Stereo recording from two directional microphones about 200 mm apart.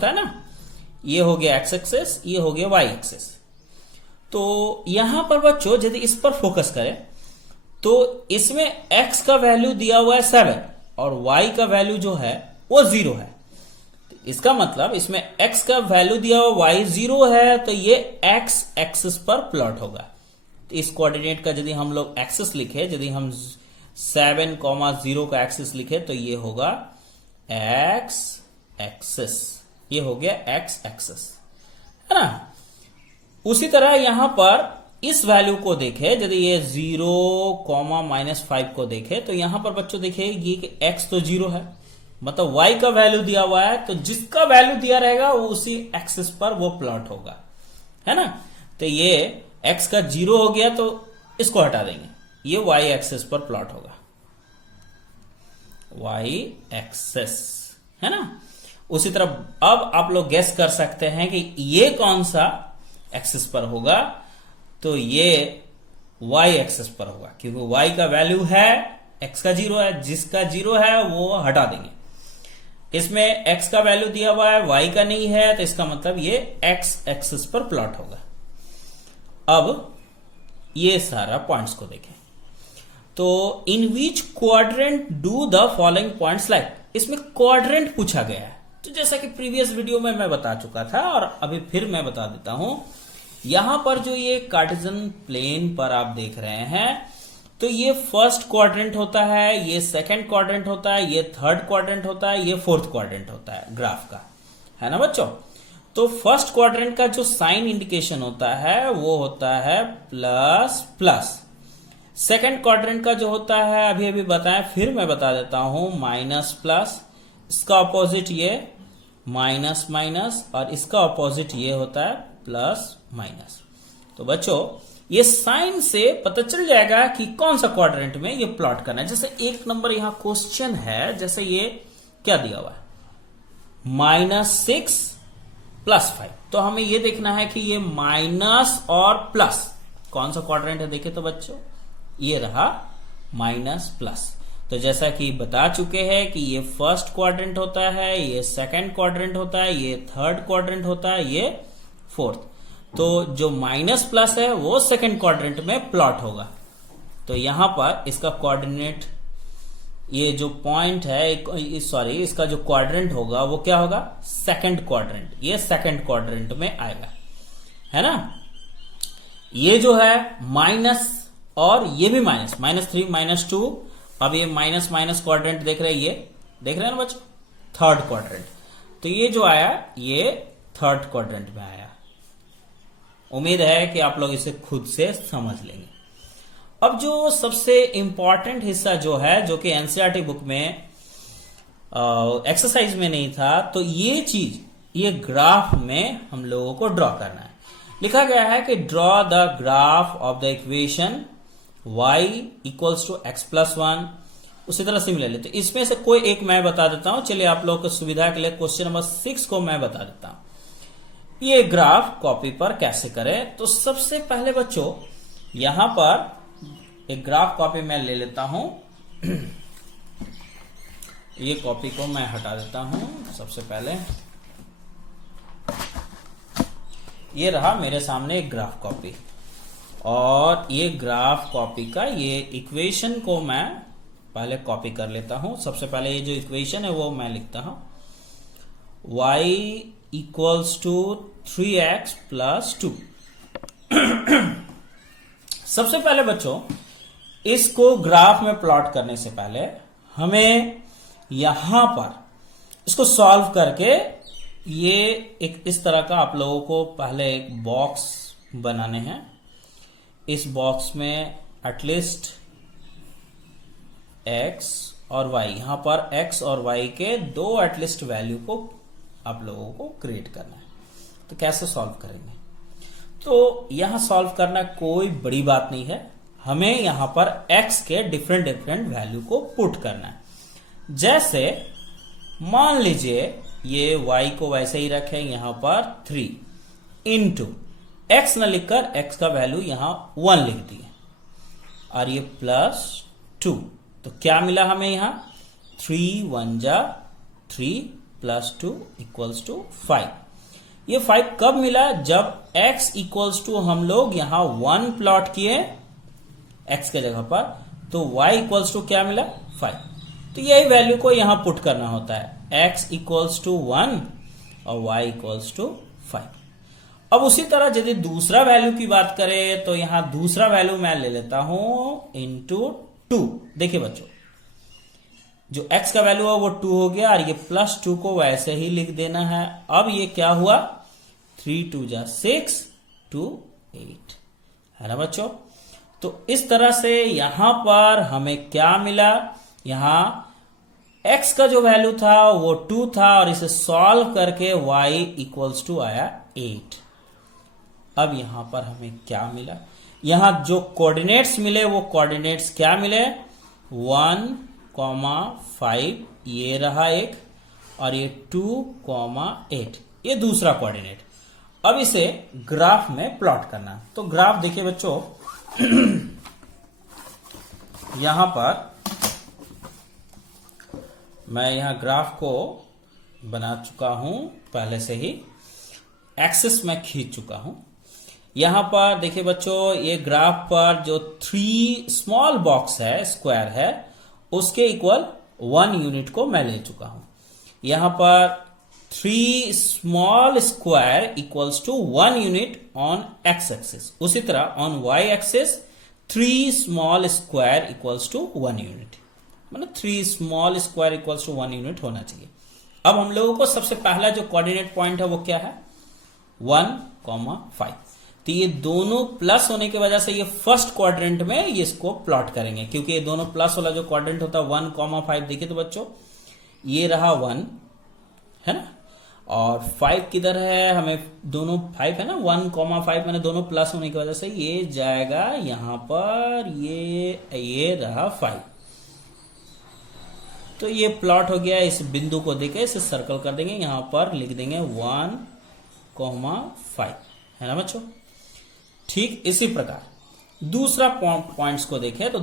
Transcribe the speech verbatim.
है ना, ये हो गया एक्स एक्सेस, ये हो गया वाई एक्सेस। तो यहां पर बच्चों यदि इस पर फोकस करें तो इसमें x का वैल्यू दिया हुआ है सेवन और y का वैल्यू जो है वो जीरो है। तो इसका मतलब इसमें x का वैल्यू दिया हुआ y जीरो है, तो ये x एक्सिस पर प्लॉट होगा। तो इस कोऑर्डिनेट का यदि हम लोग एक्सिस लिखे, यदि हम सेवन कॉमा जीरो का एक्सिस लिखे तो ये होगा x एक्सिस, ये हो गया x एक्सिस, है ना। उसी तरह यहां पर इस वैल्यू को देखें, यदि ये जीरो कॉमा माइनस फाइव को देखें तो यहां पर बच्चों देखिए ये कि x तो जीरो है, मतलब y का वैल्यू दिया हुआ है, तो जिसका वैल्यू दिया रहेगा वो उसी एक्सिस पर वो प्लॉट होगा, है ना। तो ये x का जीरो हो गया तो इसको हटा देंगे, ये y एक्सिस पर प्लॉट होगा, y एक्सिस, है ना। उसी तरह अब आप लोग गेस कर सकते हैं कि ये कौन सा एक्सिस पर होगा, तो ये y एक्सिस पर होगा, क्योंकि y का वैल्यू है, x का जीरो है, जिसका जीरो है वो हटा देंगे। इसमें x का वैल्यू दिया हुआ है, y का नहीं है, तो इसका मतलब ये x एक्सिस पर प्लॉट होगा। अब ये सारा पॉइंट्स को देखें, तो इन विच quadrant do the following points like, इसमें क्वाड्रेंट पूछा गया है। तो जैसा कि प्रीवियस वीडियो में मैं बता चुका था और अभी फिर मैं बता देता हूं, यहां पर जो ये कार्टेशियन प्लेन पर आप देख रहे हैं, तो ये फर्स्ट क्वाड्रेंट होता है, ये सेकंड क्वाड्रेंट होता है, ये थर्ड क्वाड्रेंट होता है, ये फोर्थ क्वाड्रेंट होता है ग्राफ का, है ना बच्चों। तो फर्स्ट क्वाड्रेंट का जो साइन इंडिकेशन होता है वो होता है प्लस प्लस, सेकंड क्वाड्रेंट का जो होता है अभी अभी बताएं, फिर मैं बता देता हूं, माइनस प्लस, इसका ऑपोजिट ये माइनस माइनस, और इसका ऑपोजिट ये होता है प्लस माइनस। तो बच्चों ये साइन से पता चल जाएगा कि कौन सा क्वाड्रेंट में ये प्लॉट करना है। जैसे एक नंबर यहां क्वेश्चन है, जैसे ये क्या दिया हुआ है, माइनस सिक्स प्लस फाइव, तो हमें ये देखना है कि ये माइनस और प्लस कौन सा क्वाड्रेंट है। देखे तो बच्चों ये रहा माइनस प्लस, तो जैसा कि बता चुके हैं कि ये फर्स्ट क्वाड्रेंट होता है, ये सेकंड क्वाड्रेंट होता है, ये थर्ड क्वाड्रेंट होता है, ये फोर्थ। तो जो माइनस प्लस है वो सेकंड क्वाड्रेंट में प्लॉट होगा। तो यहां पर इसका कोऑर्डिनेट, ये जो पॉइंट है, सॉरी इसका जो क्वाड्रेंट होगा वो क्या होगा, सेकंड क्वाड्रेंट, ये सेकंड क्वाड्रेंट में आएगा, है ना। ये जो है माइनस और ये भी minus, minus three minus two, अब ये माइनस माइनस क्वाड्रेंट देख रहे हैं, ये देख रहे हैं ना बच्चों, थर्ड क्वाड्रेंट। तो ये जो आया ये थर्ड क्वाड्रेंट में आया। उम्मीद है कि आप लोग इसे खुद से समझ लेंगे। अब जो सबसे इंपॉर्टेंट हिस्सा जो है, जो कि एनसीईआरटी बुक में एक्सरसाइज में नहीं था, तो ये चीज ये ग्राफ में हम लोगों को ड्रॉ करना है। लिखा गया है कि draw the graph of the equation y equals to x plus one. उसी तरह सिमिलरली तो इसमें से कोई एक मैं बता देता हूं। चलिए आप लोगों को सुविधा के लिए क्वेश्चन नंबर सिक्स को मैं बता देता हूं। ये ग्राफ कॉपी पर कैसे करें, तो सबसे पहले बच्चों यहां पर एक ग्राफ कॉपी मैं ले लेता हूं। ये कॉपी को मैं हटा देता हूं। सबसे पहले ये रहा मेरे सामने एक ग्राफ कॉपी, और ये ग्राफ कॉपी का ये इक्वेशन को मैं पहले कॉपी कर लेता हूं। सबसे पहले ये जो इक्वेशन है वो मैं लिखता हूं, y equals to three x plus two. सबसे पहले बच्चों इसको ग्राफ में प्लॉट करने से पहले हमें यहां पर इसको सॉल्व करके ये एक इस तरह का आप लोगों को पहले एक बॉक्स बनाने हैं। इस बॉक्स में एटलीस्ट x और y, यहां पर x और y के दो एटलीस्ट वैल्यू को आप लोगों को क्रिएट करना है। तो कैसे सॉल्व करेंगे? तो यहां सॉल्व करना कोई बड़ी बात नहीं है, हमें यहां पर x के डिफरेंट डिफरेंट वैल्यू को पुट करना है। जैसे मान लीजिए ये y को वैसे ही रखें, यहां पर थ्री इंटू x न लिखकर x का वैल्यू यहां वन लिख दिए और ये प्लस टू। तो क्या मिला हमें यहां? थ्री वन जा three plus two equals to five. ये फाइव कब मिला? जब x इक्वल्स टू हम लोग यहां वन प्लॉट किए x के जगह पर, तो y इक्वल्स टू क्या मिला? फाइव। तो यही वैल्यू को यहां पुट करना होता है, x इक्वल्स टू वन और y इक्वल्स टू फाइव। अब उसी तरह यदि दूसरा वैल्यू की बात करें तो यहां दूसरा वैल्यू मैं ले लेता हूं इंटू टू। देखिए बच्चों जो x का वैल्यू है वो टू हो गया और ये प्लस टू को वैसे ही लिख देना है। अब ये क्या हुआ? थ्री टू जा सिक्स, टू एट, है ना बच्चों। तो इस तरह से यहां पर हमें क्या मिला? यहां x का जो वैल्यू था वो टू था और इसे सॉल्व करके y इक्वल्स टू आया एट। अब यहां पर हमें क्या मिला? यहां जो कोऑर्डिनेट्स मिले वो कोऑर्डिनेट्स क्या मिले? वन कॉमा फाइव ये रहा एक, और ये टू कॉमा एट ये दूसरा कोऑर्डिनेट। अब इसे ग्राफ में प्लॉट करना। तो ग्राफ देखिए बच्चों यहां पर मैं यहां ग्राफ को बना चुका हूं पहले से ही, एक्सिस में खींच चुका हूं। यहां पर देखिए बच्चों ये ग्राफ पर जो थ्री स्मॉल बॉक्स है, स्क्वायर है, उसके इक्वल वन यूनिट को मैं ले चुका हूं। यहां पर three small square equals to one unit on x axis. उसी तरह on Y axis three small square equals to one unit, मतलब three small square equals to one unit होना चाहिए। अब हम लोगों को सबसे पहला जो कोऑर्डिनेट पॉइंट है वो क्या है? One comma five. तो ये दोनों प्लस होने की वजह से ये फर्स्ट क्वाड्रेंट में ये इसको प्लॉट करेंगे, क्योंकि ये दोनों प्लस वाला जो क्वाड्रेंट होता है वन कॉमा फाइव। देखिए तो बच्चों ये रहा वन, है ना, और फाइव किधर है? हमें दोनों फाइव है ना, वन कॉमा फाइव मैंने दोनों प्लस होने की वजह से ये जाएगा यहां पर, ये ये रहा फाइव। तो ये प्लॉट हो गया। इस बिंदु को देके इसे सर्कल कर देंगे, यहां पर लिख देंगे वन कॉमा फाइव, है ना बच्चों। ठीक इसी प्रकार दूसरा पॉइंट्स को देखें तो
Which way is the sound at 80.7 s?
30° right (ahead or behind).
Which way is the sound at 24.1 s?
30° right (ahead or behind).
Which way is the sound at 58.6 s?
35° right (ahead or behind).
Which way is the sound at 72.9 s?
35° right (ahead or behind).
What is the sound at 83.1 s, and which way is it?
Speech, 35° right (ahead or behind).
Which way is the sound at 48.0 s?
35° right (ahead or behind).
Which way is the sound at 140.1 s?
25° right (ahead or behind).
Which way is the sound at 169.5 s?
25° right (ahead or behind).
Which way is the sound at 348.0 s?
30° right (ahead or behind).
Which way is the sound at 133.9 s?
25° right (ahead or behind).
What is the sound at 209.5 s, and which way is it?
Speech, 25° right (ahead or behind).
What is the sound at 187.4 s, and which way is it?
Speech, 35° right (ahead or behind).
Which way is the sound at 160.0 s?
25° right (ahead or behind).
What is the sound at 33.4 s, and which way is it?
Speech, 30° right (ahead or behind).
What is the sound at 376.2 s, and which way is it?
Speech, 30° right (ahead or behind).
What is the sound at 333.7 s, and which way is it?
Music, 30° right (ahead or behind).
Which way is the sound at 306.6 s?
30° right (ahead or behind).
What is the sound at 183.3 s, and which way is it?
Speech, 30° right (ahead or behind).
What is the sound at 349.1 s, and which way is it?
Speech, 30° right (ahead or behind).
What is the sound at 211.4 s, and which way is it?
Speech, 25° right (ahead or behind).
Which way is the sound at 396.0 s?
35° right (ahead or behind).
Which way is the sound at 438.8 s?
30° right (ahead or behind).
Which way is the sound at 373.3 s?
20° right (ahead or behind).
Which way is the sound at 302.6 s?
30° right (ahead or behind).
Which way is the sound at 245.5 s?
30° right (ahead or behind).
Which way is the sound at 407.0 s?
30° right (ahead or behind).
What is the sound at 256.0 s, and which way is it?
Speech, 30° right (ahead or behind).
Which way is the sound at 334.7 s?
30° right (ahead or behind).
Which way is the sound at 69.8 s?
40° right (ahead or behind).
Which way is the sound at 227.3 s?
10° right (ahead or behind).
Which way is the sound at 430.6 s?
30° right (ahead or behind).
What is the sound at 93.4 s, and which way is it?
Speech, 25° right (ahead or behind).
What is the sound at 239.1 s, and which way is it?
Speech, 30° right (ahead or behind).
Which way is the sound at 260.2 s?
30° right (ahead or behind).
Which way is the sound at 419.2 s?
25° right (ahead or behind).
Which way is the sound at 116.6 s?
30° right (ahead or behind).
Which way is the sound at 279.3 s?
30° right (ahead or behind).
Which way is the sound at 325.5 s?
35° right (ahead or behind).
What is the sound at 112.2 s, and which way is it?
Speech, 30° right (ahead or behind).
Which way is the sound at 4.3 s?
25° right (ahead or behind).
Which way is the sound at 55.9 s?
35° right (ahead or behind).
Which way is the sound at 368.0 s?
15° right (ahead or behind).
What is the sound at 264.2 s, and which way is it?
A man's voice, 25° right (ahead or behind).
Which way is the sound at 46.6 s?
25° right (ahead or behind).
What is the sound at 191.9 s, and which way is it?
Speech, 25° right (ahead or behind).